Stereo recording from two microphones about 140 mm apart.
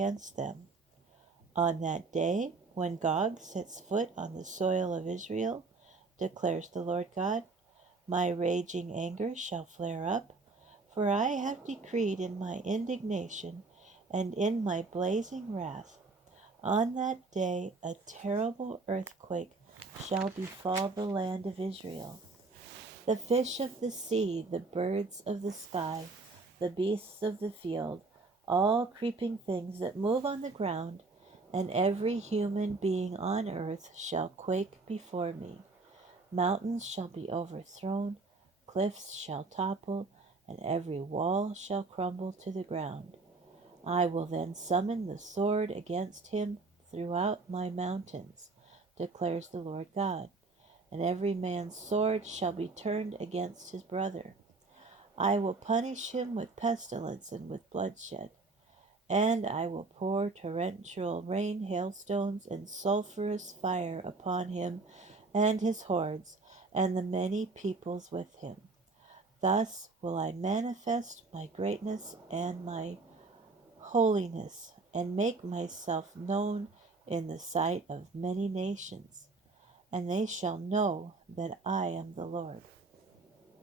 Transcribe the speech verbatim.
against them. On that day, when Gog sets foot on the soil of Israel, declares the Lord God, my raging anger shall flare up, for I have decreed in my indignation and in my blazing wrath, on that day a terrible earthquake shall befall the land of Israel. The fish of the sea, the birds of the sky, the beasts of the field, all creeping things that move on the ground, and every human being on earth shall quake before me. Mountains shall be overthrown, cliffs shall topple, and every wall shall crumble to the ground. I will then summon the sword against him throughout my mountains, declares the Lord God, and every man's sword shall be turned against his brother. I will punish him with pestilence and with bloodshed, and I will pour torrential rain, hailstones, and sulphurous fire upon him and his hordes, and the many peoples with him. Thus will I manifest my greatness and my holiness, and make myself known in the sight of many nations, and they shall know that I am the Lord.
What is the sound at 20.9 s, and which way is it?
Speech, 30° right (ahead or behind).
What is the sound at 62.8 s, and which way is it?
Speech, 55° right (ahead or behind).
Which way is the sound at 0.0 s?
65° right (ahead or behind).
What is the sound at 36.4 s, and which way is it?
Speech, 50° right (ahead or behind).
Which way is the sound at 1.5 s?
60° right (ahead or behind).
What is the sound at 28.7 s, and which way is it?
Speech, 40° right (ahead or behind).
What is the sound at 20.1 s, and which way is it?
Speech, 25° right (ahead or behind).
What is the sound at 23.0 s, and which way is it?
Speech, 50° right (ahead or behind).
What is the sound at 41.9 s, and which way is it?
Speech, 50° right (ahead or behind).